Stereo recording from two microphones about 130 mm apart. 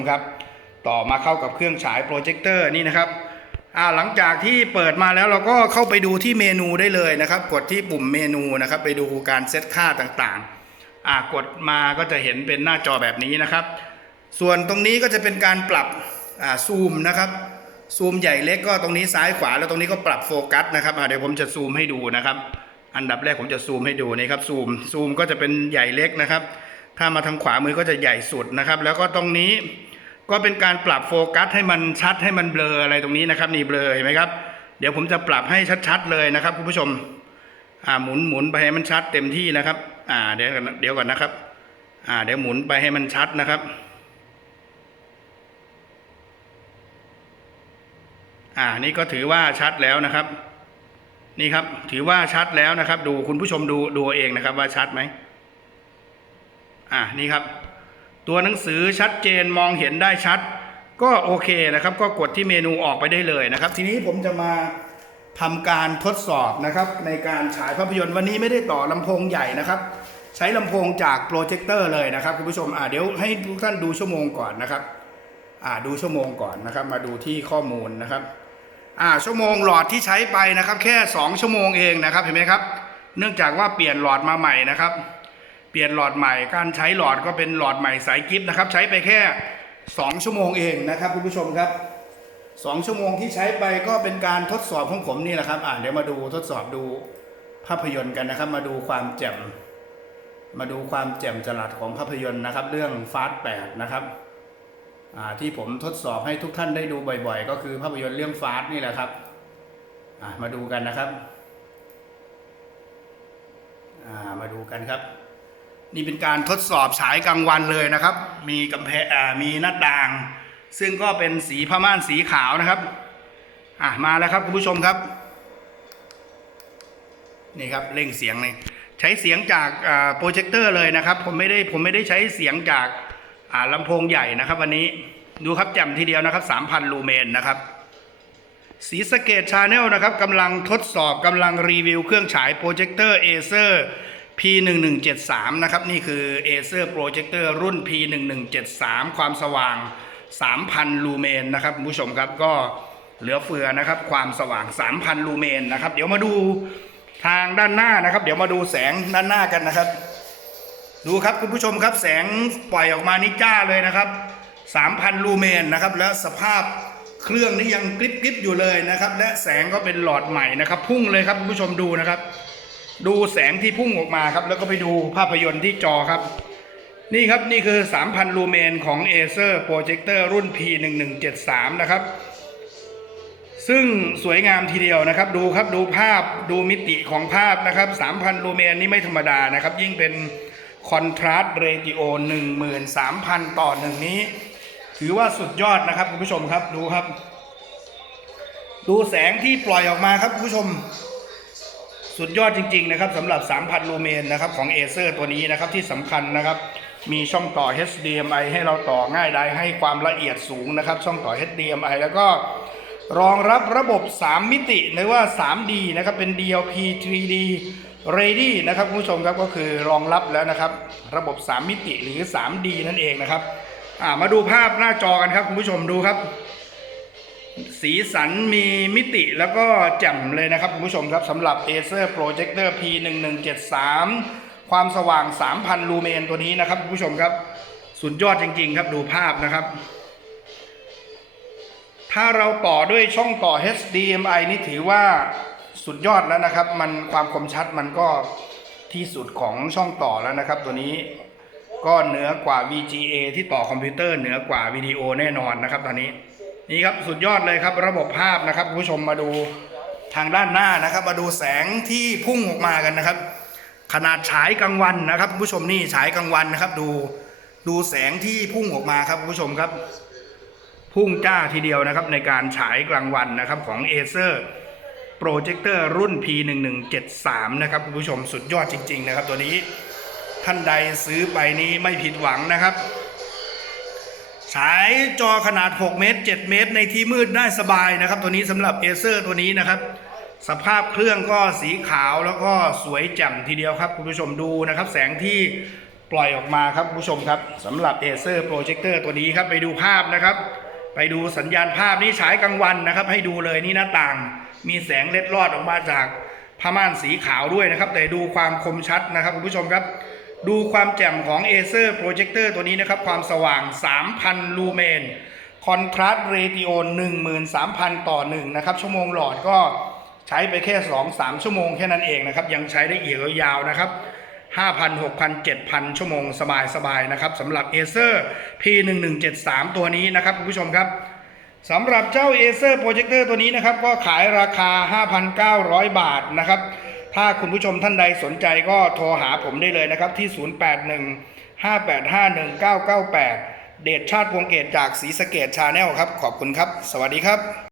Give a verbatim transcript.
ครับต่อมาเข้ากับเครื่องฉายโปรเจคเตอร์นี่นะครับอ่าหลังจากที่เปิดมาแล้วเราก็เข้าไปดูที่เมนูได้เลยนะครับกดที่ปุ่มเมนูนะครับไปดูการเซตค่าต่างๆอ่ากดมาก็จะเห็นเป็นหน้าจอแบบนี้นะครับส่วนตรงนี้ก็จะเป็นการปรับอ่าซูมนะครับซูมใหญ่เล็กก็ตรงนี้ซ้ายขวาแล้วตรงนี้ก็ปรับโฟกัสนะครับเดี๋ยวผมจะซูมให้ดูนะครับอันดับแรกผมจะซูมให้ดูนี่ครับซูมซูมก็จะเป็นใหญ่เล็กนะครับถ้ามาทางขวามือก็จะใหญ่สุดนะครับแล้วก็ตรงนี้ก็เป็นการปรับโฟกัสให้มันชัดให้มันเบลออะไรตรงนี้นะครับนี่เบลอเห็นไหมครับเดี๋ยวผมจะปรับให้ชัดๆเลยนะครับคุณผู้ชมอ่าหมุนหมุนไปให้มันชัดเต็มที่นะครับอ่าเดี๋ยวเดี๋ยวก่อนนะครับอ่าเดี๋ยวหมุนไปให้มันชัดนะครับอ่านี่ก็ถือว่าชัดแล้วนะครับนี่ครับถือว่าชัดแล้วนะครับดูคุณผู้ชมดูดูเองนะครับว่าชัดไหมอ่านี่ครับตัวหนังสือชัดเจนมองเห็นได้ชัดก็โอเคนะครับก็กดที่เมนูออกไปได้เลยนะครับทีนี้ผมจะมาทำการทดสอบนะครับในการฉายภาพยนตร์วันนี้ไม่ได้ต่อลำโพงใหญ่นะครับใช้ลำโพงจากโปรเจคเตอร์เลยนะครับคุณผู้ชมอ่าเดี๋ยวให้ทุกท่านดูชั่วโมงก่อนนะครับอ่าดูชั่วโมงก่อนนะครับมาดูที่ข้อมูลนะครับอ่าชั่วโมงหลอดที่ใช้ไปนะครับแค่สองชั่วโมงเองนะครับเห็นไหมครับเนื่องจากว่าเปลี่ยนหลอดมาใหม่นะครับเปลี่ยนหลอดใหม่การใช้หลอดก็เป็นหลอดใหม่สายกิฟต์นะครับใช้ไปแค่สองชั่วโมงเองนะครับคุณผู้ชมครับสองชั่วโมงที่ใช้ไปก็เป็นการทดสอบของผมนี่แหละครับอ่าเดี๋ยวมาดูทดสอบดูภาพยนตร์กันนะครับมาดูความแจ่มมาดูความแจ่มจรัสของภาพยนตร์นะครับเรื่องฟาสต์แปดนะครับอ่าที่ผมทดสอบให้ทุกท่านได้ดูบ่อยๆก็คือภาพยนตร์เรื่องฟาสต์นี่แหละครับอ่ามาดูกันนะครับอ่ามาดูกันครับนี่เป็นการทดสอบฉายกลางวันเลยนะครับมีกำแพงอ่ามีหน้าต่างซึ่งก็เป็นสีผ้าม่านสีขาวนะครับอ่ะมาแล้วครับคุณผู้ชมครับนี่ครับเร่งเสียงเลยใช้เสียงจากอ่าโปรเจคเตอร์เลยนะครับผมไม่ได้ผมไม่ได้ใช้เสียงจากอ่าลำโพงใหญ่นะครับวันนี้ดูครับแจ่มทีเดียวนะครับ สามพัน ลูเมนนะครับศรีสะเกษ Channel นะครับกำลังทดสอบกำลังรีวิวเครื่องฉายโปรเจคเตอร์ Acer พี หนึ่งหนึ่งเจ็ดสาม นะครับนี่คือ Acer Projector รุ่น พี หนึ่งหนึ่งเจ็ดสาม ความสว่าง สามพัน ลูเมนนะครับคุณผู้ชมครับก็เหลือเฟือนะครับความสว่าง สามพัน ลูเมนนะครับเดี๋ยวมาดูทางด้านหน้านะครับเดี๋ยวมาดูแสงด้านหน้ากันนะครับดูครับคุณผู้ชมครับแสงปล่อยออกมานี่จ้าเลยนะครับ สามพัน ลูเมนนะครับและสภาพเครื่องนี่ยังกริบๆอยู่เลยนะครับและแสงก็เป็นหลอดใหม่นะครับพุ่งเลยครับคุณผู้ชมดูนะครับดูแสงที่พุ่งออกมาครับแล้วก็ไปดูภาพยนตร์ที่จอครับนี่ครับนี่คือ สามพัน ลูเมนของ Acer Projector รุ่น พี หนึ่งหนึ่งเจ็ดสาม นะครับ ซึ่งสวยงามทีเดียวนะครับดูครับดูภาพดูมิติของภาพนะครับ สามพัน ลูเมนนี่ไม่ธรรมดานะครับยิ่งเป็นคอนทราสต์เรติโอ หนึ่งหมื่นสามพัน ต่อหนึ่งนี้ถือว่าสุดยอดนะครับคุณผู้ชมครับดูครับดูแสงที่ปล่อยออกมาครับคุณผู้ชมสุดยอดจริงๆนะครับสำหรับ สามพัน ลูเมนนะครับของ Acer ตัวนี้นะครับที่สำคัญนะครับมีช่องต่อ เอช ดี เอ็ม ไอ ให้เราต่อง่ายได้ให้ความละเอียดสูงนะครับช่องต่อ เอช ดี เอ็ม ไอ แล้วก็รองรับระบบสามมิติหรือว่า สาม ดี นะครับเป็น ดี แอล พี ทรี ดี Ready นะครับคุณผู้ชมครับก็คือรองรับแล้วนะครับระบบสามมิติหรือ สาม ดี นั่นเองนะครับอ่ามาดูภาพหน้าจอกันครับคุณผู้ชมดูครับสีสันมีมิติแล้วก็แจ่มเลยนะครับคุณผู้ชมครับสำหรับ Acer Projector พี หนึ่งหนึ่งเจ็ดสาม ความสว่าง สามพัน ลูเมนตัวนี้นะครับคุณผู้ชมครับสุดยอดจริงๆครับดูภาพนะครับถ้าเราต่อด้วยช่องต่อ เอช ดี เอ็ม ไอ นี่ถือว่าสุดยอดแล้วนะครับมันความคมชัดมันก็ที่สุดของช่องต่อแล้วนะครับตัวนี้ก็เหนือกว่า วี จี เอ ที่ต่อคอมพิวเตอร์เหนือกว่าวิดีโอแน่นอนนะครับตอนนี้นี่ครับสุดยอดเลยครับระบบภาพนะครับคุณผู้ชมมาดูทางด้านหน้านะครับมาดูแสงที่พุ่งออกมากันนะครับขนาดฉายกลางวันนะครับคุณผู้ชมนี่ฉายกลางวันนะครับดูดูแสงที่พุ่งออกมาครับคุณผู้ชมครับพุ่งจ้าทีเดียวนะครับในการฉายกลางวันนะครับของ Acer Projector รุ่น พี หนึ่งหนึ่งเจ็ดสาม นะครับคุณผู้ชมสุดยอดจริงๆนะครับตัวนี้ท่านใดซื้อไปนี้ไม่ผิดหวังนะครับฉายจอขนาดหกเมตรเจ็ดเมตรในที่มืดได้สบายนะครับตัวนี้สำหรับ Acer ตัวนี้นะครับสภาพเครื่องก็สีขาวแล้วก็สวยแจ่มทีเดียวครับคุณผู้ชมดูนะครับแสงที่ปล่อยออกมาครับคุณผู้ชมครับสำหรับ Acer Projector ตัวนี้ครับไปดูภาพนะครับไปดูสัญญาณภาพนี้ฉายกลางวันนะครับให้ดูเลยนี่หน้าต่างมีแสงเล็ดลอดออกมาจากผ้าม่านสีขาวด้วยนะครับแต่ดูความคมชัดนะครับคุณผู้ชมครับดูความแจ่มของ Acer Projector ตัวนี้นะครับความสว่าง สามพัน ลูเมนคอนทราสต์เรติโอ หนึ่งหมื่นสามพัน ต่อหนึ่งนะครับชั่วโมงหลอดก็ใช้ไปแค่ สองถึงสาม ชั่วโมงแค่นั้นเองนะครับยังใช้ได้อีกยาวๆนะครับ ห้าพัน หกพัน เจ็ดพัน ชั่วโมงสบายๆนะครับสำหรับ Acer พี หนึ่งหนึ่งเจ็ดสาม ตัวนี้นะครับคุณผู้ชมครับสำหรับเจ้า Acer Projector ตัวนี้นะครับก็ขายราคา ห้าพันเก้าร้อย บาทนะครับถ้าคุณผู้ชมท่านใดสนใจก็โทรหาผมได้เลยนะครับที่ศูนย์ แปด หนึ่ง ห้า แปด ห้า หนึ่ง เก้า เก้า แปดเดชชาติวงเกตจากศรีสะเกษ Channel ครับขอบคุณครับสวัสดีครับ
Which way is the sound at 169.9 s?
5° right (ahead or behind).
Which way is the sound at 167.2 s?
35° right (ahead or behind).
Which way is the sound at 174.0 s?
Centre (ahead or behind).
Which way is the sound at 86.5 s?
15° left (ahead or behind).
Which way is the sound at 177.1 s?
20° left (ahead or behind).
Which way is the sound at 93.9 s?
15° left (ahead or behind).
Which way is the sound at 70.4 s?
5° left (ahead or behind).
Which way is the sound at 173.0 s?
5° left (ahead or behind).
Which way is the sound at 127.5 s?
5° left (ahead or behind).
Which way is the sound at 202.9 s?
10° left (ahead or behind).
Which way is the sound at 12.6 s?
15° left (ahead or behind).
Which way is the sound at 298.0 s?
10° left (ahead or behind).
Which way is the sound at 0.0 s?
20° left (ahead or behind).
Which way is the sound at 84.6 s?
15° right (ahead or behind).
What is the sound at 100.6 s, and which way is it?
Speech, 10° left (ahead or behind).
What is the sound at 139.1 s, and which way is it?
A man's voice, 30° left (ahead or behind).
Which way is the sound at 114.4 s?
10° left (ahead or behind).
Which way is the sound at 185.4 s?
20° left (ahead or behind).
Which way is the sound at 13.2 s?
15° left (ahead or behind).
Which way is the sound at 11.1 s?
10° left (ahead or behind).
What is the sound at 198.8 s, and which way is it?
A man's voice, 10° left (ahead or behind).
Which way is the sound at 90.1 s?
5° left (ahead or behind).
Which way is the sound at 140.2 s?
30° left (ahead or behind).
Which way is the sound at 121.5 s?
30° left (ahead or behind).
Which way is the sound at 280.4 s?
15° right (ahead or behind).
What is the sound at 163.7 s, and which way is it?
A man's voice, 20° left (ahead or behind).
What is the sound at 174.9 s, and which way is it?
A man's voice, 15° left (ahead or behind).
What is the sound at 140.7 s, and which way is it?
A man's voice, 40° left (ahead or behind).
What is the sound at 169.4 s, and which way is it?
A man's voice, 20° right (ahead or behind).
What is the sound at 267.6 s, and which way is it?
A man's voice, 25° right (ahead or behind).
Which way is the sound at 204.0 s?
5° right (ahead or behind).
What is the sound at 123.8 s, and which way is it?
A man's voice, 15° left (ahead or behind).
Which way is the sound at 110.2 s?
10° left (ahead or behind).